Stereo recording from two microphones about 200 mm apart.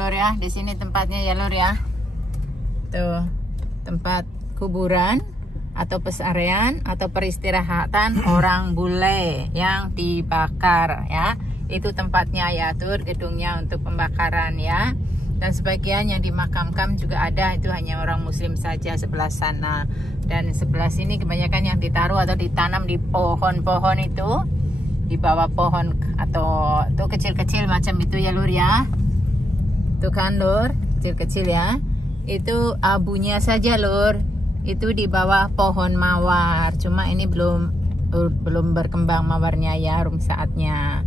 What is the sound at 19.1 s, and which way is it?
Speech, 15° left (ahead or behind).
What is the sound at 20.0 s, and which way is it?
Speech, centre (ahead or behind).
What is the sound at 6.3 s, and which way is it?
A woman's voice, 10° right (ahead or behind).